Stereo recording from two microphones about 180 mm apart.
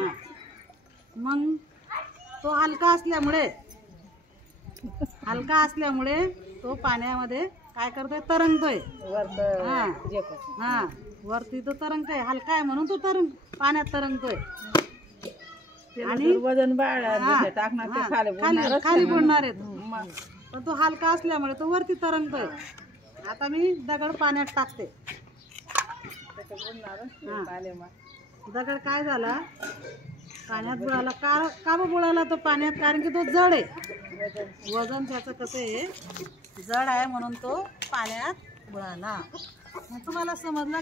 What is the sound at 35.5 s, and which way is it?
Speech, 40° right (ahead or behind).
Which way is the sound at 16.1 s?
25° right (ahead or behind).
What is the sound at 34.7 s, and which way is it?
Speech, 30° right (ahead or behind).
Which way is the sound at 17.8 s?
25° right (ahead or behind).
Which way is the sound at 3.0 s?
20° right (ahead or behind).